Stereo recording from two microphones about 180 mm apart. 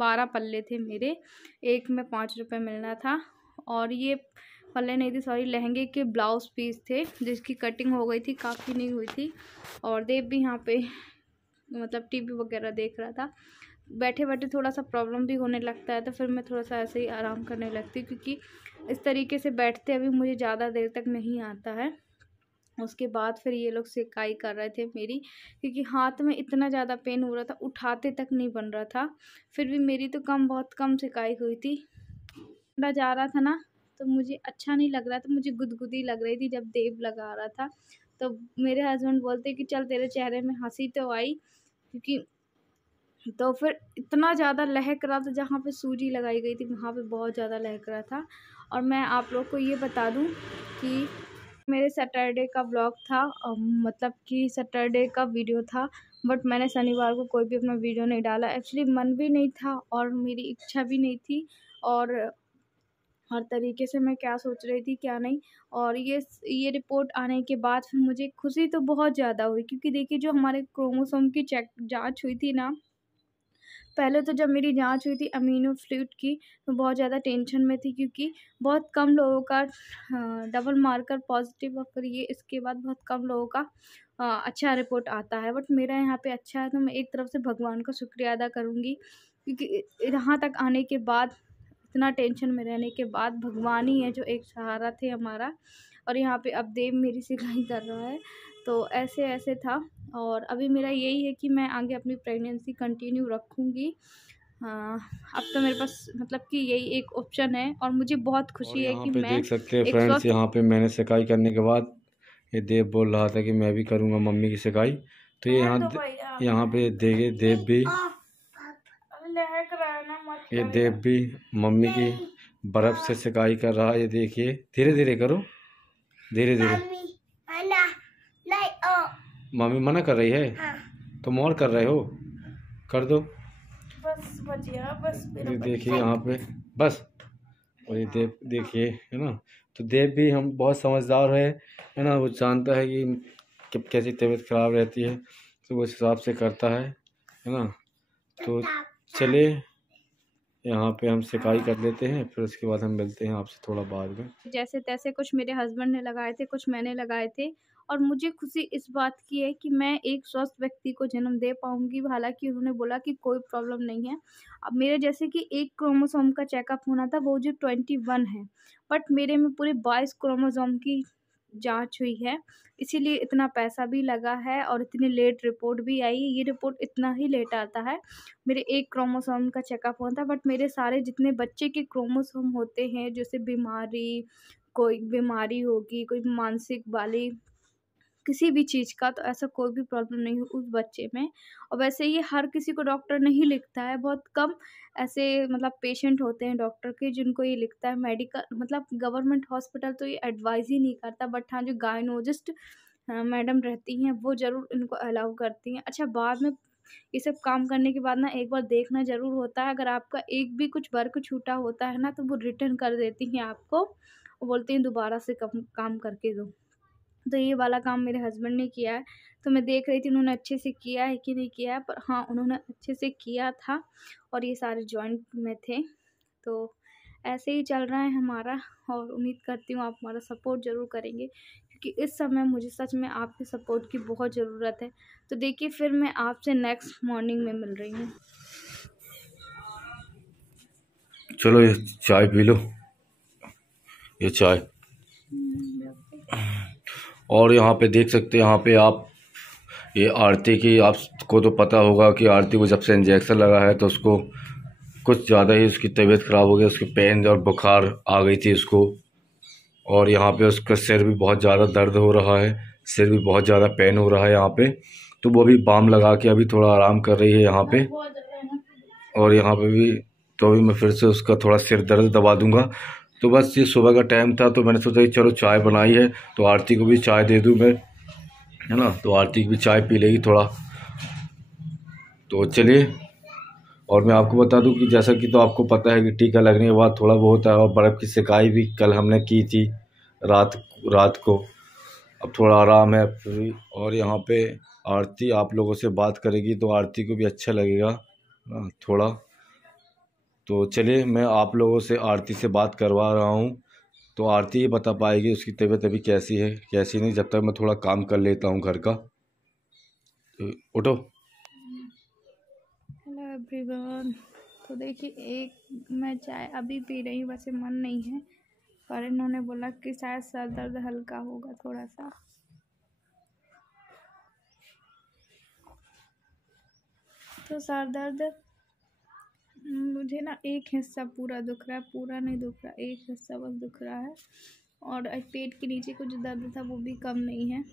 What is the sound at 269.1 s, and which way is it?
Speech, 5° left (ahead or behind).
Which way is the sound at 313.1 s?
Centre (ahead or behind).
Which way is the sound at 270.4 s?
10° left (ahead or behind).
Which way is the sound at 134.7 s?
15° left (ahead or behind).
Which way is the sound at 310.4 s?
Centre (ahead or behind).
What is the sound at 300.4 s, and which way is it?
Speech, 5° right (ahead or behind).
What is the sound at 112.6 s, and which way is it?
Speech, 5° left (ahead or behind).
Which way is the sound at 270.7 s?
Centre (ahead or behind).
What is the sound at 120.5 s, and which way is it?
Speech, 5° left (ahead or behind).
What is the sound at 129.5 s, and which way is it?
Speech, centre (ahead or behind).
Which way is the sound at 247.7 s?
5° left (ahead or behind).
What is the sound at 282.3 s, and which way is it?
Speech, centre (ahead or behind).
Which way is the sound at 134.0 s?
10° left (ahead or behind).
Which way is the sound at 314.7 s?
15° left (ahead or behind).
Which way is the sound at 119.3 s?
20° left (ahead or behind).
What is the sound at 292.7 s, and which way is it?
Speech, 10° right (ahead or behind).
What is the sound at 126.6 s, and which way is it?
Child singing, 5° right (ahead or behind).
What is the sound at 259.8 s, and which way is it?
Speech, centre (ahead or behind).